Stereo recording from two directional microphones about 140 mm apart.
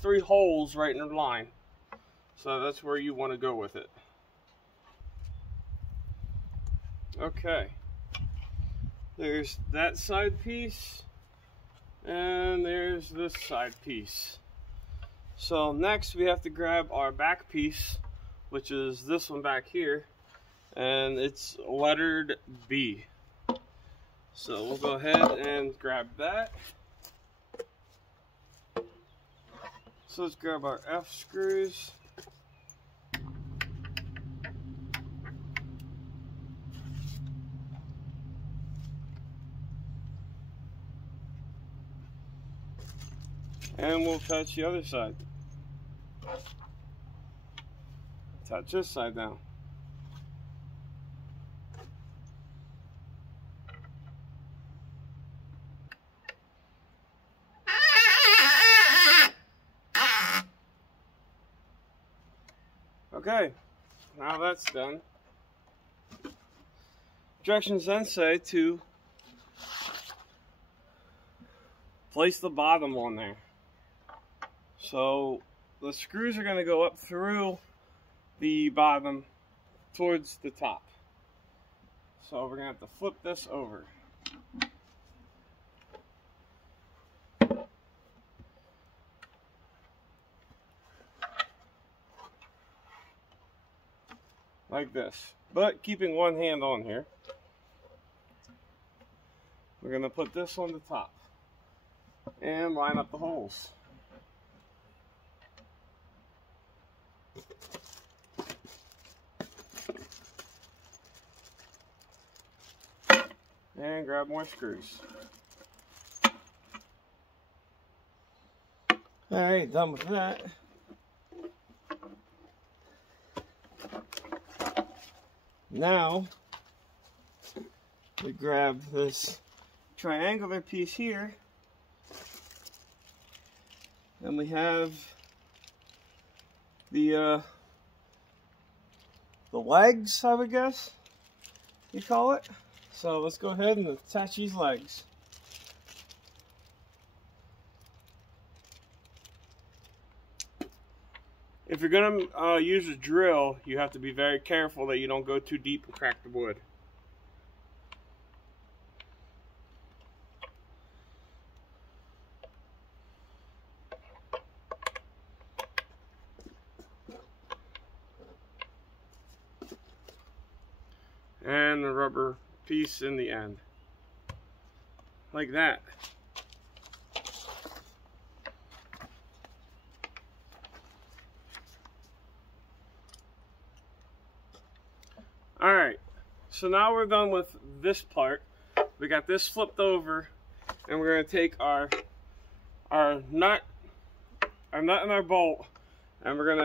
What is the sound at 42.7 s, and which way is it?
Vehicle, 15° left (ahead or behind).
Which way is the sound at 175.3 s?
5° right (ahead or behind).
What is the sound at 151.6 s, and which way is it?
Speech, 10° right (ahead or behind).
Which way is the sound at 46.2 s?
40° left (ahead or behind).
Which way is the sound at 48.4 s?
10° right (ahead or behind).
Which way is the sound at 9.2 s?
Centre (ahead or behind).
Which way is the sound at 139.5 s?
30° right (ahead or behind).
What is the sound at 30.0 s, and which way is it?
Speech, 10° right (ahead or behind).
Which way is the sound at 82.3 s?
15° right (ahead or behind).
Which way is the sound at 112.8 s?
10° right (ahead or behind).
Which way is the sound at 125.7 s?
35° right (ahead or behind).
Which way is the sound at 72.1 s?
15° right (ahead or behind).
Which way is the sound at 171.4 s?
10° right (ahead or behind).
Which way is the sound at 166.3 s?
20° left (ahead or behind).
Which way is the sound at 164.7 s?
25° left (ahead or behind).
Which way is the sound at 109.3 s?
15° left (ahead or behind).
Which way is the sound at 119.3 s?
35° right (ahead or behind).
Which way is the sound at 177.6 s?
25° left (ahead or behind).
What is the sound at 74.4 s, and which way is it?
Speech, 10° right (ahead or behind).